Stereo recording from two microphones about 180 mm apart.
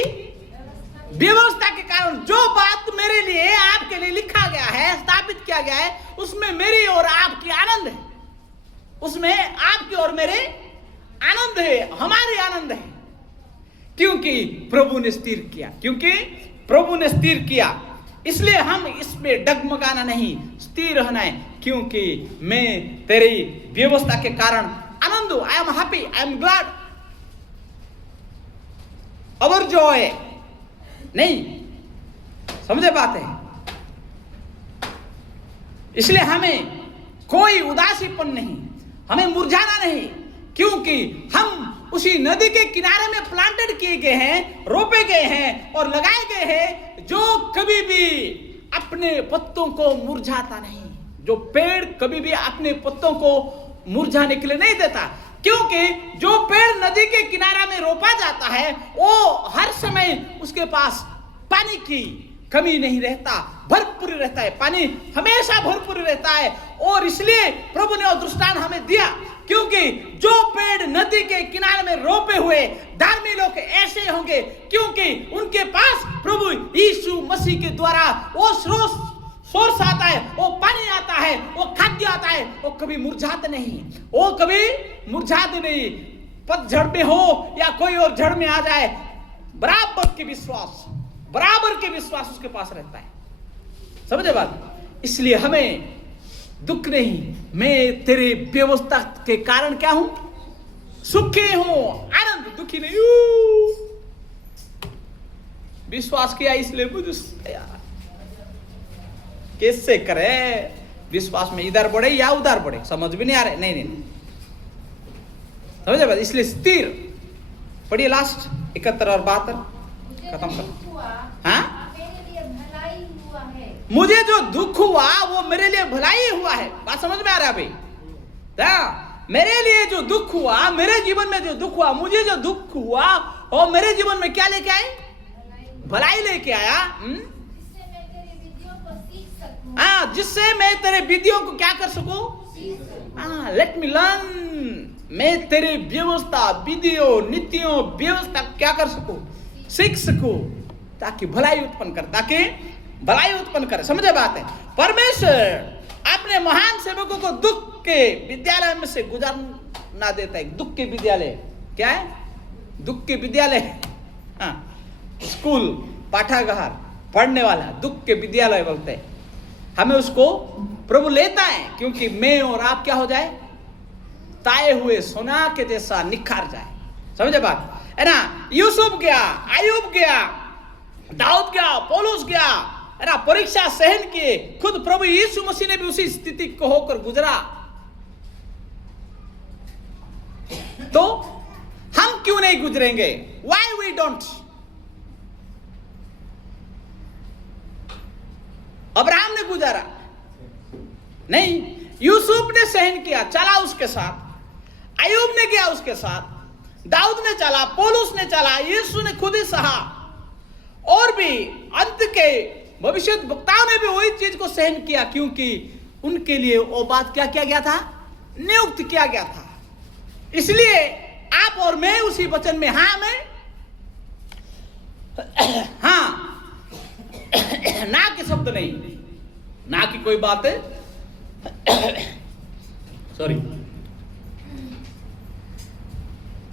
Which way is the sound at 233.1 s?
10° right (ahead or behind).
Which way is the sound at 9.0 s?
15° right (ahead or behind).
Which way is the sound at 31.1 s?
10° right (ahead or behind).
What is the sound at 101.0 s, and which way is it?
Speech, 15° right (ahead or behind).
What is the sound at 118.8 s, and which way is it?
A man's voice, 10° right (ahead or behind).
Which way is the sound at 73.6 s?
15° right (ahead or behind).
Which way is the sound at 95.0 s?
15° right (ahead or behind).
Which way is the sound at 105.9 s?
10° right (ahead or behind).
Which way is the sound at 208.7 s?
10° right (ahead or behind).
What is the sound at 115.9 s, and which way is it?
A man's voice, 15° right (ahead or behind).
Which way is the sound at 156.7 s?
15° right (ahead or behind).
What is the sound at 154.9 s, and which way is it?
A woman's voice, 10° right (ahead or behind).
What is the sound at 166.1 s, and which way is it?
A man's voice, 15° right (ahead or behind).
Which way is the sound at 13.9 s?
10° right (ahead or behind).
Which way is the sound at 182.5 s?
50° left (ahead or behind).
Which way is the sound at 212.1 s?
15° right (ahead or behind).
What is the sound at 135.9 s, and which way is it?
A man's voice, 15° right (ahead or behind).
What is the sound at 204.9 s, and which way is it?
A woman's voice, 15° right (ahead or behind).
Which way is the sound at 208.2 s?
45° left (ahead or behind).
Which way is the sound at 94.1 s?
10° right (ahead or behind).